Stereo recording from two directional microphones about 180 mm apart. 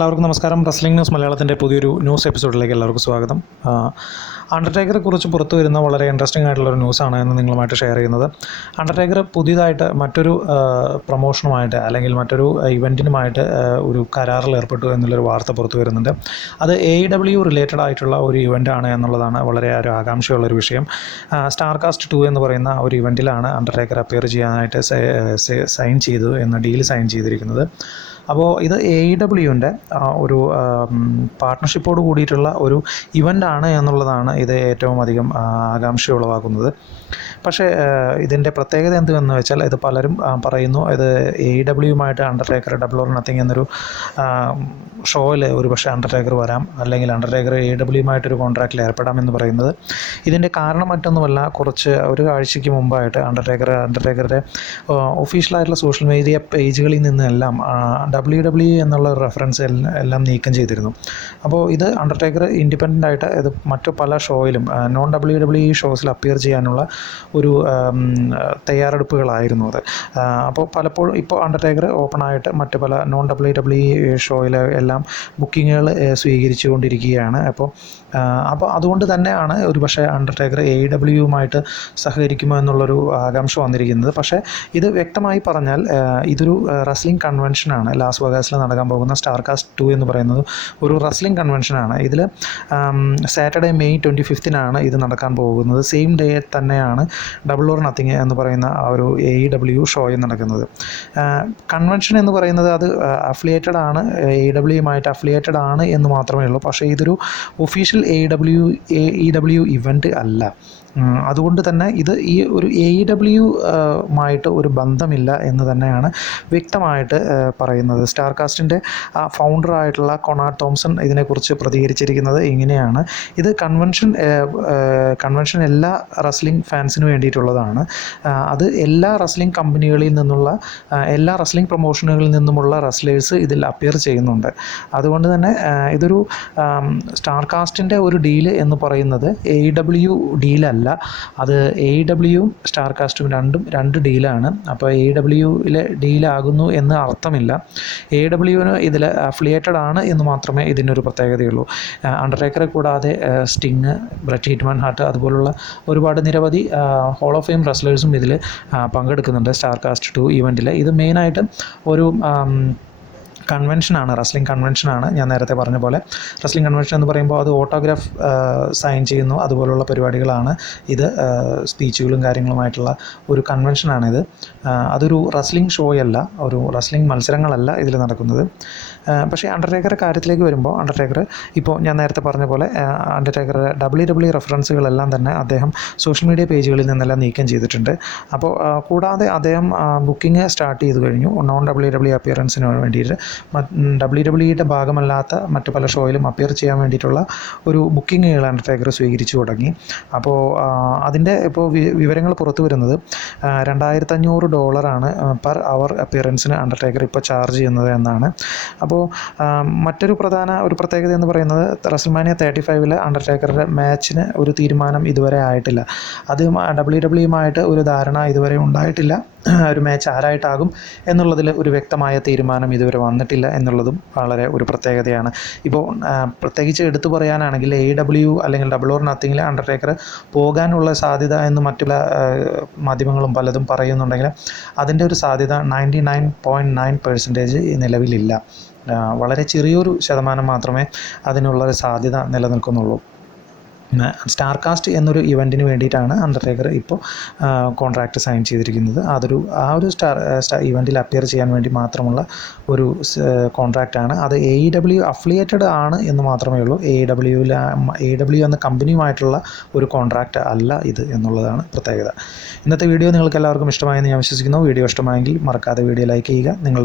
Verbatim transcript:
എല്ലാവർക്കും നമസ്കാരം. Wrestling news മലയാളത്തിൻ്റെ പുതിയൊരു ന്യൂസ് എപ്പിസോഡിലേക്ക് എല്ലാവർക്കും സ്വാഗതം. അണ്ടർടേക്കറെ കുറിച്ച് പുറത്തു വരുന്ന വളരെ ഇൻട്രസ്റ്റിംഗ് ആയിട്ടുള്ളൊരു ന്യൂസാണ് എന്ന് നിങ്ങളുമായിട്ട് ഷെയർ ചെയ്യുന്നത്. അണ്ടർടേക്കർ പുതിയതായിട്ട് മറ്റൊരു പ്രൊമോഷനുമായിട്ട് അല്ലെങ്കിൽ മറ്റൊരു ഇവൻറ്റിനുമായിട്ട് ഒരു കരാറിൽ ഏർപ്പെട്ടു എന്നുള്ളൊരു വാർത്ത പുറത്തു വരുന്നുണ്ട്. അത് എ ഇ ഡബ്ല്യു റിലേറ്റഡ് ആയിട്ടുള്ള ഒരു ഇവൻ്റാണ് എന്നുള്ളതാണ് വളരെ ഒരു ആകാംക്ഷയുള്ളൊരു വിഷയം. സ്റ്റാർ കാസ്റ്റ് ടു എന്ന് പറയുന്ന ഒരു ഇവൻറ്റിലാണ് അണ്ടർടേക്കർ അപ്പിയർ ചെയ്യാനായിട്ട് സൈൻ ചെയ്തു എന്ന ഡീൽ സൈൻ ചെയ്തിരിക്കുന്നത്. അപ്പോൾ ഇത് എ ഇ ഡബ്ല്യുവിൻ്റെ ഒരു പാർട്ട്ണർഷിപ്പോട് കൂടിയിട്ടുള്ള ഒരു ഇവൻ്റാണ് എന്നുള്ളതാണ് ഇത് ഏറ്റവും അധികം ആകാംക്ഷ ഉളവാക്കുന്നത്. പക്ഷേ ഇതിൻ്റെ പ്രത്യേകത എന്തെന്ന് വെച്ചാൽ ഇത് പലരും പറയുന്നു ഇത് A E ഡബ്ല്യുമായിട്ട് Undertaker double or nothing എന്നൊരു ഷോയിൽ ഒരു പക്ഷേ അണ്ടർടേക്കർ വരാം, അല്ലെങ്കിൽ അണ്ടർടേക്കർ എ ഇ ഡബ്ല്യുമായിട്ടൊരു കോൺട്രാക്റ്റിൽ ഏർപ്പെടാമെന്ന് പറയുന്നത്. ഇതിൻ്റെ കാരണം മറ്റൊന്നുമല്ല, കുറച്ച് ഒരു ആഴ്ചയ്ക്ക് മുമ്പായിട്ട് അണ്ടർടേക്കർ അണ്ടർടേക്കറുടെ ഒഫീഷ്യലായിട്ടുള്ള സോഷ്യൽ മീഡിയ പേജുകളിൽ നിന്നെല്ലാം ഡബ്ല്യു ഡബ്ല്യു എന്നുള്ള റെഫറൻസ് എല്ലാം നീക്കം ചെയ്തിരുന്നു. അപ്പോൾ ഇത് അണ്ടർടേക്കർ ഇൻഡിപെൻഡൻ്റ് ആയിട്ട് ഇത് മറ്റു പല ഷോയിലും നോൺ ഡബ്ല്യു ഡബ്ല്യു ഷോസിൽ അപ്പിയർ ചെയ്യാനുള്ള ഒരു തയ്യാറെടുപ്പുകളായിരുന്നു അത്. അപ്പോൾ പലപ്പോഴും ഇപ്പോൾ അണ്ടർടേക്കർ ഓപ്പണായിട്ട് മറ്റ് പല നോൺ ഡബ്ല്യു ഡബ്ല്യു ഷോയിൽ എല്ലാം ബുക്കിങ്ങുകൾ സ്വീകരിച്ചു കൊണ്ടിരിക്കുകയാണ്. അപ്പോൾ അപ്പോൾ അതുകൊണ്ട് തന്നെയാണ് ഒരു പക്ഷേ അണ്ടർടേക്കർ എ ഇ ഡബ്ല്യുവുമായിട്ട് സഹകരിക്കുമോ എന്നുള്ളൊരു ആകാംക്ഷ വന്നിരിക്കുന്നത്. പക്ഷേ ഇത് വ്യക്തമായി പറഞ്ഞാൽ ഇതൊരു റെസ്ലിംഗ് കൺവെൻഷനാണ്. ലാസ് വെഗാസിൽ നടക്കാൻ പോകുന്ന സ്റ്റാർ കാസ്റ്റ് ടു എന്ന് പറയുന്നത് ഒരു റെസ്ലിംഗ് കൺവെൻഷനാണ്. ഇതിൽ സാറ്റർഡേ മെയ് ട്വൻറ്റി ഫിഫ്തിനാണ് ഇത് നടക്കാൻ പോകുന്നത്. സെയിം ഡേ തന്നെയാണ് ഡബിൾ ഓർ നത്തിങ് എന്ന് പറയുന്ന ആ ഒരു എ ഇ ഡബ്ല്യു ഷോയിൽ നടക്കുന്നത്. കൺവെൻഷൻ എന്ന് പറയുന്നത് അത് അഫിലിയേറ്റഡ് ആണ്, എ ഇ ഡബ്ല്യുമായിട്ട് അഫിലിയേറ്റഡ് ആണ് എന്ന് മാത്രമേ ഉള്ളൂ. പക്ഷേ ഇതൊരു official A E W A E W event അല്ല. അതുകൊണ്ട് തന്നെ ഇത് ഈ ഒരു എ ഇ ഡബ്ല്യുമായിട്ട് ഒരു ബന്ധമില്ല എന്ന് തന്നെയാണ് വ്യക്തമായിട്ട് പറയുന്നത്. സ്റ്റാർ കാസ്റ്റിൻ്റെ ഫൗണ്ടറായിട്ടുള്ള കൊണാർഡ് തോംസൺ ഇതിനെക്കുറിച്ച് പ്രതികരിച്ചിരിക്കുന്നത് ഇങ്ങനെയാണ്: ഇത് കൺവെൻഷൻ കൺവെൻഷൻ എല്ലാ റെസ്ലിംഗ് ഫാൻസിന് വേണ്ടിയിട്ടുള്ളതാണ്. അത് എല്ലാ റെസ്ലിംഗ് കമ്പനികളിൽ നിന്നുള്ള എല്ലാ റെസ്ലിംഗ് പ്രൊമോഷനുകളിൽ നിന്നുമുള്ള റെസ്ലേഴ്സ് ഇതിൽ അപ്പിയർ ചെയ്യുന്നുണ്ട്. അതുകൊണ്ട് തന്നെ ഇതൊരു സ്റ്റാർ കാസ്റ്റിൻ്റെ ഒരു ഡീല് എന്ന് പറയുന്നത് എ ഇ ഡബ്ല്യു ഡീലല്ല. അത് എ ഇ ഡബ്ല്യുവും സ്റ്റാർ കാസ്റ്റും രണ്ടും രണ്ട് ഡീലാണ്. അപ്പോൾ എ ഇ ഡബ്ല്യുവിലെ ഡീലാകുന്നു എന്ന് അർത്ഥമില്ല. എ ഇ ഡബ്ല്യുവിന് ഇതിൽ അഫിലിയേറ്റഡ് ആണ് എന്ന് മാത്രമേ ഇതിനൊരു പ്രത്യേകതയുള്ളൂ. അണ്ടർടേക്കറെ കൂടാതെ സ്റ്റിങ്, ബ്രെറ്റ് ഹിറ്റ്മാൻ ഹാർട്ട് അതുപോലുള്ള ഒരുപാട് നിരവധി ഹോൾ ഓഫ് ഫെയിം റെസ്ലേഴ്സും ഇതിൽ പങ്കെടുക്കുന്നുണ്ട് സ്റ്റാർ കാസ്റ്റ് ടു ഇവൻറ്റിൽ. ഇത് മെയിനായിട്ട് ഒരു കൺവെൻഷനാണ്, റെസ്ലിംഗ് കൺവെൻഷനാണ്. ഞാൻ നേരത്തെ പറഞ്ഞ പോലെ റെസ്ലിംഗ് കൺവെൻഷൻ എന്ന് പറയുമ്പോൾ അത് ഓട്ടോഗ്രാഫ് സൈൻ ചെയ്യുന്നു അതുപോലുള്ള പരിപാടികളാണ്. ഇത് സ്പീച്ചുകളും കാര്യങ്ങളുമായിട്ടുള്ള ഒരു കൺവെൻഷനാണിത്. അതൊരു റെസ്ലിംഗ് ഷോയല്ല, ഒരു റെസ്ലിംഗ് മത്സരങ്ങളല്ല ഇതിൽ നടക്കുന്നത്. പക്ഷേ അണ്ടർടേക്കറുടെ കാര്യത്തിലേക്ക് വരുമ്പോൾ അണ്ടർടേക്കർ ഇപ്പോൾ ഞാൻ നേരത്തെ പറഞ്ഞ പോലെ അണ്ടർടേക്കറുടെ ഡബ്ല്യു ഡബ്ല്യു റെഫറൻസുകളെല്ലാം തന്നെ അദ്ദേഹം സോഷ്യൽ മീഡിയ പേജുകളിൽ നിന്നെല്ലാം നീക്കം ചെയ്തിട്ടുണ്ട്. അപ്പോൾ കൂടാതെ അദ്ദേഹം ബുക്കിംഗ് സ്റ്റാർട്ട് ചെയ്ത് കഴിഞ്ഞു നോൺ ഡബ്ല്യു ഡബ്ല്യു അപ്പിയറൻസിന് വേണ്ടിയിട്ട്. ഡബ്ല്യു ഡബ്ല്യുയുടെ ഭാഗമല്ലാത്ത മറ്റു പല ഷോയിലും അപ്പിയർ ചെയ്യാൻ വേണ്ടിയിട്ടുള്ള ഒരു ബുക്കിങ്ങുകൾ അണ്ടർടേക്കർ സ്വീകരിച്ചു തുടങ്ങി. അപ്പോൾ അതിൻ്റെ ഇപ്പോൾ വിവരങ്ങൾ പുറത്തു വരുന്നത് രണ്ടായിരത്തി അഞ്ഞൂറ് ഡോളറാണ് പെർ അവർ അപ്പിയറൻസിന് അണ്ടർടേക്കർ ഇപ്പോൾ ചാർജ് ചെയ്യുന്നത് എന്നാണ്. അപ്പോൾ മറ്റൊരു പ്രധാന ഒരു പ്രത്യേകത എന്ന് പറയുന്നത് റെസ്ൽമാനിയ തേർട്ടി ഫൈവിലെ അണ്ടർടേക്കറുടെ മാച്ചിന് ഒരു തീരുമാനം ഇതുവരെ ആയിട്ടില്ല. അത് ഡബ്ല്യു ഡബ്ല്യുമായിട്ട് ഒരു ധാരണ ഇതുവരെ ഉണ്ടായിട്ടില്ല. ഒരു മാച്ച് ആരായിട്ടാകും എന്നുള്ളതിൽ ഒരു വ്യക്തമായ തീരുമാനം ഇതുവരെ വന്നിട്ടില്ല എന്നുള്ളതും വളരെ ഒരു പ്രത്യേകതയാണ്. ഇപ്പോൾ പ്രത്യേകിച്ച് എടുത്തു പറയാനാണെങ്കിൽ എ ഇ ഡബ്ല്യു അല്ലെങ്കിൽ ഡബിൾ ഓർ നത്തിങ്ങിൽ അണ്ടർടേക്കർ പോകാനുള്ള സാധ്യത എന്ന് മറ്റുള്ള മാധ്യമങ്ങളും പലതും പറയുന്നുണ്ടെങ്കിൽ അതിൻ്റെ ഒരു സാധ്യത ninety nine point nine percentage നിലവിലില്ല. വളരെ ചെറിയൊരു ശതമാനം മാത്രമേ അതിനുള്ളൊരു സാധ്യത നിലനിൽക്കുന്നുള്ളൂ. സ്റ്റാർ കാസ്റ്റ് എന്നൊരു ഇവൻറ്റിന് വേണ്ടിയിട്ടാണ് അണ്ടർടേക്കർ ഇപ്പോൾ കോൺട്രാക്റ്റ് സൈൻ ചെയ്തിരിക്കുന്നത്. അതൊരു ആ ഒരു സ്റ്റാർ സ്റ്റാർ ഇവൻറ്റിൽ അപ്പിയർ ചെയ്യാൻ വേണ്ടി മാത്രമുള്ള ഒരു കോൺട്രാക്റ്റാണ്. അത് എ ഇ ഡബ്ല്യു അഫിലിയേറ്റഡ് ആണ് എന്ന് മാത്രമേ ഉള്ളൂ. A E ഡബ്ല്യുവിൽ A E W എന്ന കമ്പനിയുമായിട്ടുള്ള ഒരു കോൺട്രാക്റ്റ് അല്ല ഇത് എന്നുള്ളതാണ് പ്രത്യേകത. ഇന്നത്തെ വീഡിയോ നിങ്ങൾക്ക് എല്ലാവർക്കും ഇഷ്ടമായെന്ന് ഞാൻ വിശ്വസിക്കുന്നു. വീഡിയോ ഇഷ്ടമായെങ്കിൽ മറക്കാതെ വീഡിയോ ലൈക്ക് ചെയ്യുക. നിങ്ങളുടെ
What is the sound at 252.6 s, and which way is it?
Speech, 20° left (ahead or behind).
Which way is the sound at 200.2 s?
45° left (ahead or behind).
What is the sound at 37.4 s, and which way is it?
Speech, 45° left (ahead or behind).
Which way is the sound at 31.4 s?
40° left (ahead or behind).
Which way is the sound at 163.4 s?
40° left (ahead or behind).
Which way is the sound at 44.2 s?
35° left (ahead or behind).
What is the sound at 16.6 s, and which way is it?
Speech, 25° left (ahead or behind).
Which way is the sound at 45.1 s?
35° left (ahead or behind).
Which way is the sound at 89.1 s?
35° left (ahead or behind).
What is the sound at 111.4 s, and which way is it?
Speech, 40° left (ahead or behind).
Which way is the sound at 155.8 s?
30° left (ahead or behind).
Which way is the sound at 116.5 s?
40° left (ahead or behind).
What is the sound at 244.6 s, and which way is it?
Speech, 25° left (ahead or behind).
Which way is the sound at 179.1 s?
40° left (ahead or behind).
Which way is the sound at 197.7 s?
45° left (ahead or behind).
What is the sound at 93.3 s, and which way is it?
Speech, 35° left (ahead or behind).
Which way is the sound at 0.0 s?
25° left (ahead or behind).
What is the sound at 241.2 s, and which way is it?
Speech, 35° left (ahead or behind).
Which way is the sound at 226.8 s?
25° left (ahead or behind).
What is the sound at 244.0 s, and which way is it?
Speech, 25° left (ahead or behind).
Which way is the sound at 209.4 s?
45° left (ahead or behind).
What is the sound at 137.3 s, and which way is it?
Speech, 35° left (ahead or behind).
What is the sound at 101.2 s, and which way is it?
Speech, 40° left (ahead or behind).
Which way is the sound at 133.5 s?
30° left (ahead or behind).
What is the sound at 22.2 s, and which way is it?
Speech, 35° left (ahead or behind).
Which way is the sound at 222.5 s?
30° left (ahead or behind).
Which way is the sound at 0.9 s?
40° left (ahead or behind).